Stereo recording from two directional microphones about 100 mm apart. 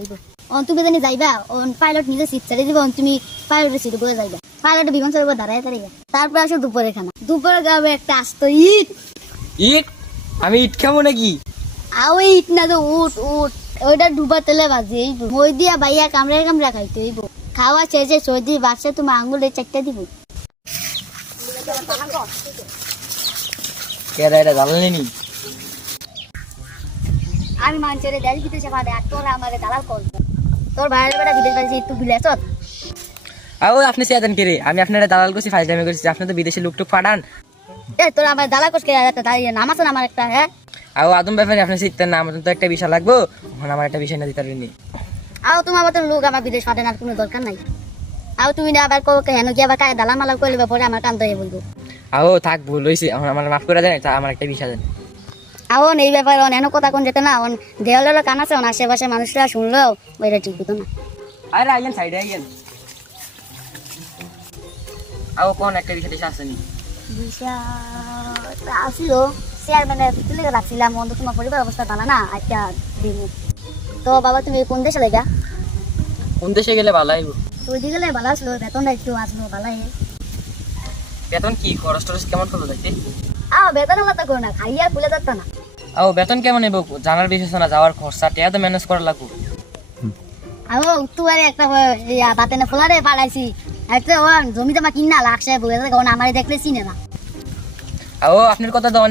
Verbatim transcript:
on তুমি জানি যাইবা অন পাইলট নিজে সিট ছেড়ে দিবা অন তুমি পাইলটের সিটে বসে যাইবা পাইলট বিমান চড়বে দাঁড়ায় দাঁড়িয়ে তারপর আসো দুপুরে খানা দুপুরে খাবে একটা আস্ত ইট ইট আমি ইট খাবো নাকি আও ইট না তো উট উট ওইটা ডুবা তেলে ভাজি মই দিয়া বাইয়া কামড়ে কামড়ে খাইতে হইব খাওয়া শেষে সর্দি বাচ্চা তুমি আঙুলে চারটা দিব কেরা এটা জ্বালানি নি আমি মানুষের দেশ বিদেশে পাঠাই আর তোরা আমারে দালাল কল তোর ভাইয়ের বেটা বিদেশ বাড়ি একটু বিলেছ আও আপনি চেয়েছেন কি রে আমি আপনারা দালাল করছি ফাইজলামি করছি আপনি তো বিদেশে লোক টুক পাঠান এ তোরা আমার দালাল করছ কে একটা দাঁড়িয়ে নাম আছে আমার একটা হ্যাঁ আও আদম ব্যাপারে আপনি চিন্তা না আমার তো একটা বিষয় লাগবো এখন আমার একটা বিষয় না দিতে পারবেন আও তোমার মতন লোক আমার বিদেশ পাঠানোর আর কোনো দরকার নাই আও তুমি না আবার কো কেন কি আবার কায় দালাল মালাল কইলে পরে আমার কান ধরে বলবো আও থাক ভুল হইছে এখন আমার মাফ করে দেন আমার একটা বিষয় দেন আও এই ব্যাপারে অন্য কথা কোন যেতে না অন দেওয়ালের কান আছে অন আশেপাশে মানুষরা শুনলো ওইটা ঠিক হতো না আরে আইয়েন সাইডে আইয়েন আও কোন একটা বিষয় দেশ আসেনি বিষয় আসিও চেয়ারম্যানের তুলে রাখছিলাম অন্ধ তোমার পরিবার অবস্থা ভালো না আচ্ছা দিন তো বাবা তুমি কোন দেশে যাইবা কোন দেশে গেলে ভালো হইব সৌদি গেলে ভালো আসলো বেতনটা একটু আসলো ভালো হয় বেতন কি খরচ টরচ কেমন হলো যাইতে আও বেতন কথা কো না খাইয়া ভুলে যাত না আও বেতন কেমন হইব জানার বিষয় না যাওয়ার খরচা টিয়া তো ম্যানেজ করা লাগবে আও তুই একটা ইয়া বাতেনে ফলারে পালাইছি একটা জমি জমা কিনা লাগছে বলে কোন আমারে দেখলে চিনে না আও আপনার কথা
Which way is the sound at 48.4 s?
40° left (ahead or behind).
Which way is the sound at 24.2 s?
40° left (ahead or behind).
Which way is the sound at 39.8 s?
35° left (ahead or behind).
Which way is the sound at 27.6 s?
20° left (ahead or behind).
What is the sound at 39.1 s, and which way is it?
Speech, 25° left (ahead or behind).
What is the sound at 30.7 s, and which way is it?
Speech, 25° left (ahead or behind).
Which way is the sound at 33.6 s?
30° left (ahead or behind).